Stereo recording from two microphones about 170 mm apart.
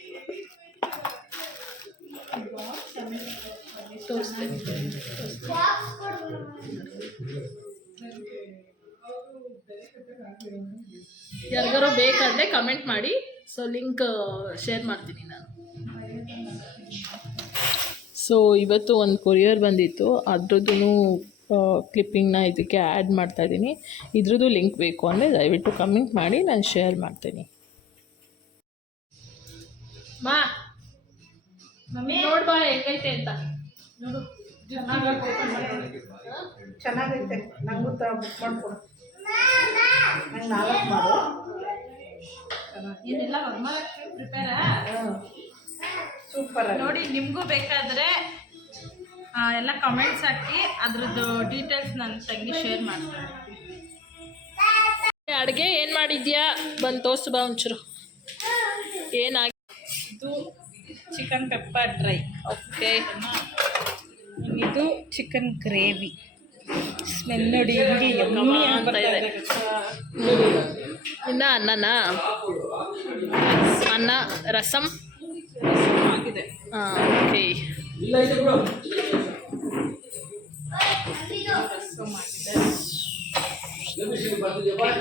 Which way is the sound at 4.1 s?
5° left (ahead or behind).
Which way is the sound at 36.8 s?
Centre (ahead or behind).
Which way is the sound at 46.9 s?
20° right (ahead or behind).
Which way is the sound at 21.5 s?
40° left (ahead or behind).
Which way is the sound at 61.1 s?
55° right (ahead or behind).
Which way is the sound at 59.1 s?
10° right (ahead or behind).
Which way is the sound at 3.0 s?
40° right (ahead or behind).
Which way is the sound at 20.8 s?
40° left (ahead or behind).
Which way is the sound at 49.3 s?
10° right (ahead or behind).